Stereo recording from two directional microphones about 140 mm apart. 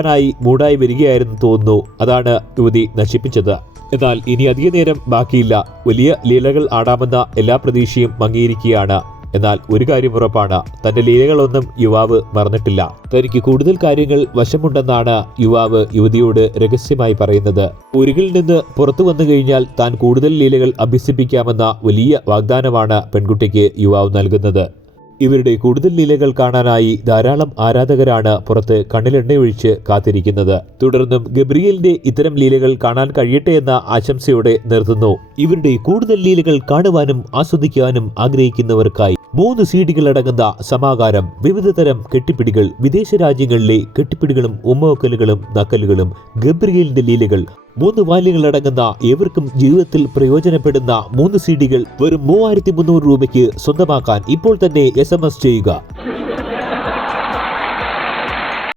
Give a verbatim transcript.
ായി മൂടായി വരികയായിരുന്നു തോന്നുന്നു. അതാണ് യുവതി നശിപ്പിച്ചത്. എന്നാൽ ഇനി അധിക നേരം ബാക്കിയില്ല. വലിയ ലീലകൾ ആടാമെന്ന എല്ലാ പ്രതീക്ഷയും മങ്ങിയിരിക്കുകയാണ്. എന്നാൽ ഒരു കാര്യം ഉറപ്പാണ്, തന്റെ ലീലകളൊന്നും യുവാവ് മറന്നിട്ടില്ല. തനിക്ക് കൂടുതൽ കാര്യങ്ങൾ വശമുണ്ടെന്നാണ് യുവാവ് യുവതിയോട് രഹസ്യമായി പറയുന്നത്. ഊരുകളിൽ നിന്ന് പുറത്തു വന്നു കഴിഞ്ഞാൽ താൻ കൂടുതൽ ലീലകൾ അഭ്യസിപ്പിക്കാമെന്ന വലിയ വാഗ്ദാനമാണ് പെൺകുട്ടിക്ക് യുവാവ് നൽകുന്നത്. ഇവരുടെ കൂടുതൽ ലീലകൾ കാണാനായി ധാരാളം ആരാധകരാണ് പുറത്ത് കണ്ണിലെണ്ണയൊഴിച്ച് കാത്തിരിക്കുന്നത്. തുടർന്നും ഗബ്രിയേലിന്റെ ഇത്തരം ലീലകൾ കാണാൻ കഴിയട്ടെ എന്ന ആശംസയോടെ നിർത്തുന്നു. ഇവരുടെ കൂടുതൽ ലീലകൾ കാണുവാനും ആസ്വദിക്കാനും ആഗ്രഹിക്കുന്നവർക്കായി മൂന്ന് സീഡികൾ അടങ്ങുന്ന സമാഹാരം, വിവിധ തരം കെട്ടിപ്പിടികൾ, വിദേശ രാജ്യങ്ങളിലെ കെട്ടിപ്പിടികളും ഉമ്മവക്കലുകളും നക്കലുകളും, ഗബ്രിയേലിന്റെ ലീലകൾ, മൂന്ന് വാല്യങ്ങൾ അടങ്ങുന്ന ഏവർക്കും ജീവിതത്തിൽ പ്രയോജനപ്പെടുന്ന മൂന്ന് സീഡികൾ വെറും മൂവായിരത്തി മുന്നൂറ് രൂപയ്ക്ക് സ്വന്തമാക്കാൻ ഇപ്പോൾ തന്നെ എസ് എം എസ് ചെയ്യുക.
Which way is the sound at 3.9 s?
50° right (ahead or behind).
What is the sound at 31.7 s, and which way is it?
A man's voice, 45° right (ahead or behind).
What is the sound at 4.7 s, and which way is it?
Speech, 30° right (ahead or behind).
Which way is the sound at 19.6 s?
25° right (ahead or behind).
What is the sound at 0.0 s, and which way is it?
Speech, 25° right (ahead or behind).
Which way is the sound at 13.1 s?
35° right (ahead or behind).